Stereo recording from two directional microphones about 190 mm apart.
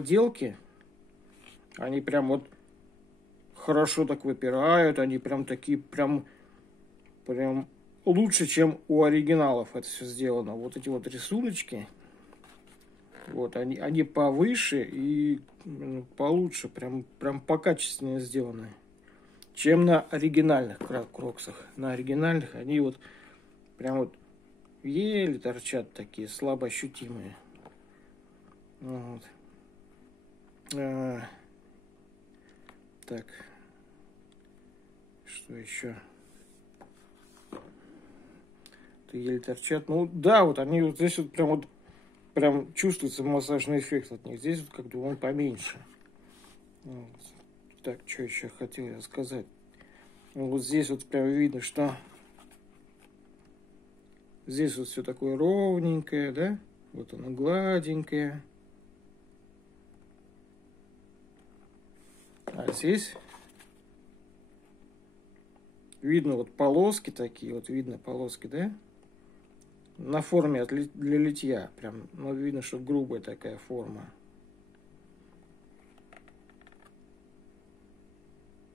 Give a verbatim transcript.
Делки, они прям вот хорошо так выпирают, они прям такие, прям, прям лучше, чем у оригиналов это все сделано. Вот эти вот рисуночки, вот они, они повыше и получше, прям, прям покачественнее сделаны, чем на оригинальных кроксах. На оригинальных они вот прям вот еле торчат, такие слабо ощутимые. Вот. А, так, что еще? Это еле торчат. Ну да, вот они вот здесь вот прям вот прям чувствуется массажный эффект от них. Здесь вот как бы он поменьше. Вот. Так, что еще хотел я сказать? Вот здесь вот прям видно, что здесь вот все такое ровненькое, да? Вот оно гладенькое. А здесь видно вот полоски такие, вот видно полоски, да? На форме для литья, прям, ну, видно, что грубая такая форма.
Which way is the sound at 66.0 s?
5° right (ahead or behind).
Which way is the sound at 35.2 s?
5° right (ahead or behind).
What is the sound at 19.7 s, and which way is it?
Speech, 5° right (ahead or behind).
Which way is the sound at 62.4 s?
15° right (ahead or behind).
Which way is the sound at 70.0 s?
5° right (ahead or behind).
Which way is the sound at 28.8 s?
5° right (ahead or behind).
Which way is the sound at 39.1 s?
10° right (ahead or behind).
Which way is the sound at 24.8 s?
5° right (ahead or behind).